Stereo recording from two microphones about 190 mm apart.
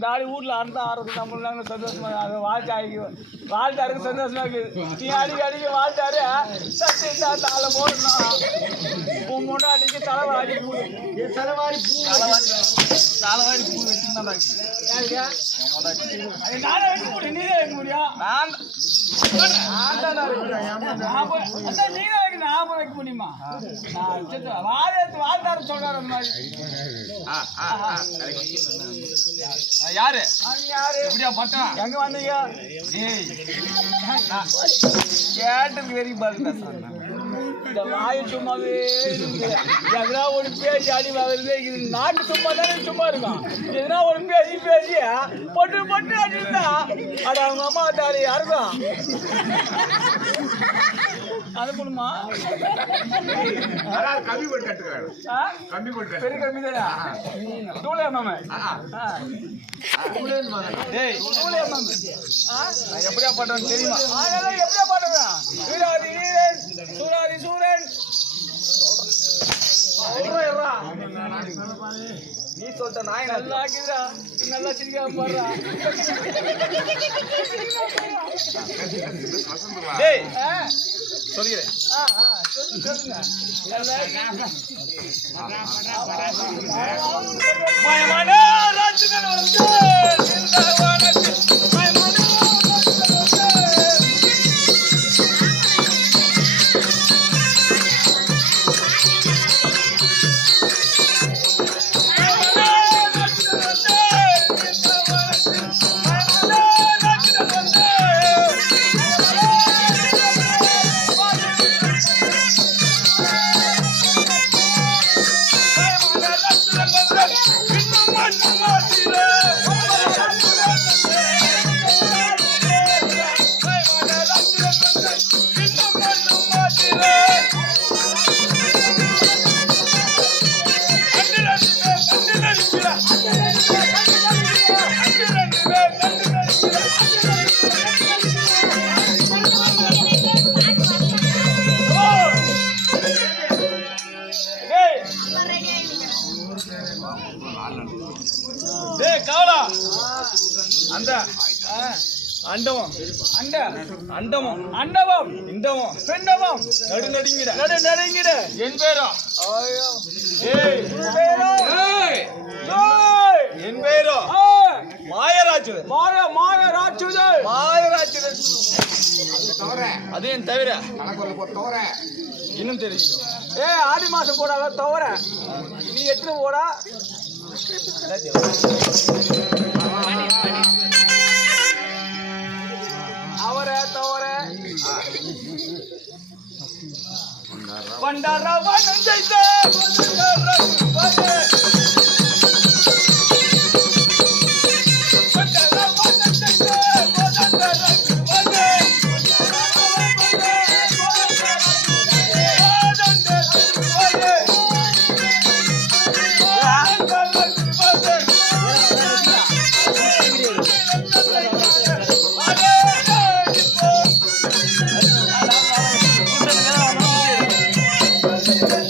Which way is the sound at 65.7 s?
20° right (ahead or behind).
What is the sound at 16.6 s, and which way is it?
Speech, 20° right (ahead or behind).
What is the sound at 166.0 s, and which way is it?
A man's voice, 25° left (ahead or behind).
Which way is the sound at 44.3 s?
15° left (ahead or behind).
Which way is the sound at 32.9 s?
20° right (ahead or behind).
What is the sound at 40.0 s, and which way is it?
A man's voice, 25° left (ahead or behind).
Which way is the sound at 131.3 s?
5° right (ahead or behind).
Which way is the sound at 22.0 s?
15° right (ahead or behind).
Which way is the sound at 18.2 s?
Centre (ahead or behind).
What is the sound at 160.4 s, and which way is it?
Speech, 5° right (ahead or behind).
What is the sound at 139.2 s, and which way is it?
Music, 15° right (ahead or behind).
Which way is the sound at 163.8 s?
5° left (ahead or behind).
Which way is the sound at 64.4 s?
15° right (ahead or behind).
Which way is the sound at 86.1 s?
45° right (ahead or behind).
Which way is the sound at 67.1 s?
45° right (ahead or behind).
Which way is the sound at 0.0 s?
25° left (ahead or behind).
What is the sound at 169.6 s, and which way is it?
Speech, 15° right (ahead or behind).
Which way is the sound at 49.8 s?
55° right (ahead or behind).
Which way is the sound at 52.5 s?
55° right (ahead or behind).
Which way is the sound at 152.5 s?
25° left (ahead or behind).